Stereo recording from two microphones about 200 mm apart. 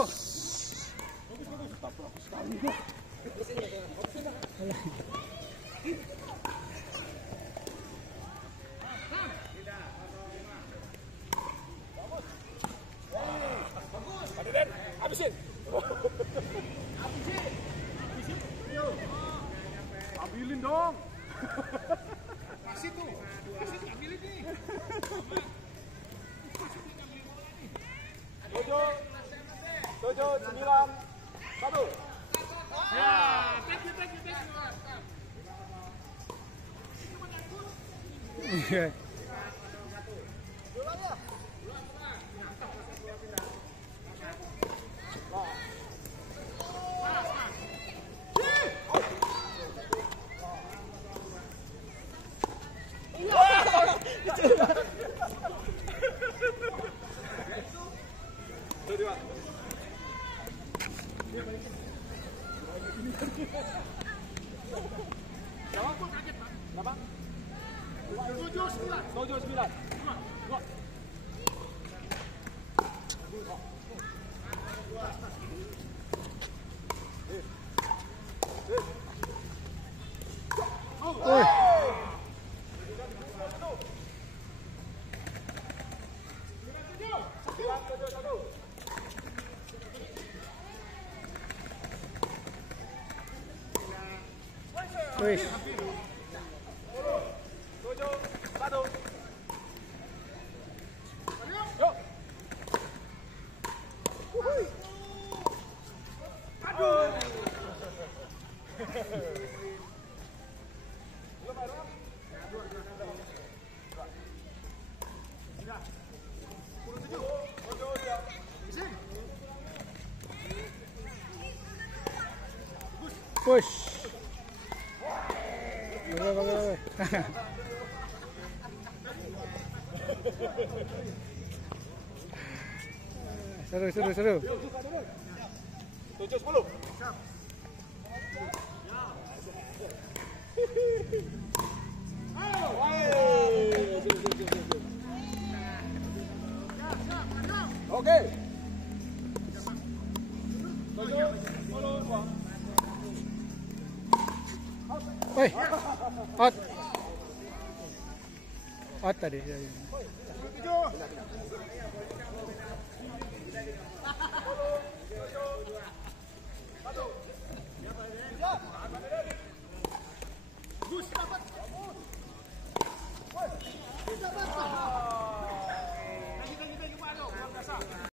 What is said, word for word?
Habisin. Habisin. Ambilin dong. Kasih tuh. Kasih tuh ambilin nih. Tujuh. Tujuh, sembilan, satu. Ya, thank you, thank you, thank you. Iya. Duluan ya. Duluan, duluan. Jawab kok kaget, Pak. Berapa? tujuh sembilan. tujuh sembilan. Dua. Dua. Dua. Oh. Oh. Wih. Tujuh, satu. Yuk. Wuhui. Aduh. Belum baru? Ya, dua, dua, dua. Sudah. Sepuluh tujuh. Tujuh, ya. Sini. Push. Bagus, bagus, bagus. Seru, seru, seru. Tujuh sepuluh. Oke. Tujuh sepuluh. Oi, out, out tadi. Ya, ya. Tujuh. Satu. Gus dapat. Woi, dapat. Lagi lagi lagi mana? Luar biasa.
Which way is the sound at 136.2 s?
35° right (ahead or behind).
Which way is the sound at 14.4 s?
30° right (ahead or behind).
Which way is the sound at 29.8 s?
25° right (ahead or behind).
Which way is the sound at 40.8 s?
25° right (ahead or behind).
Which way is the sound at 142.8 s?
35° right (ahead or behind).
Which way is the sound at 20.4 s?
5° right (ahead or behind).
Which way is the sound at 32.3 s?
35° right (ahead or behind).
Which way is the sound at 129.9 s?
25° right (ahead or behind).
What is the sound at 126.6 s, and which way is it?
Speech, 5° right (ahead or behind).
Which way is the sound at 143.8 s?
30° right (ahead or behind).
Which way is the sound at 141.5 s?
30° right (ahead or behind).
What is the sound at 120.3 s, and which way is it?
Clip-clop, 55° left (ahead or behind).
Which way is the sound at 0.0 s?
20° right (ahead or behind).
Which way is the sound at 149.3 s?
20° right (ahead or behind).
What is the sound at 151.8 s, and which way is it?
Music, 25° right (ahead or behind).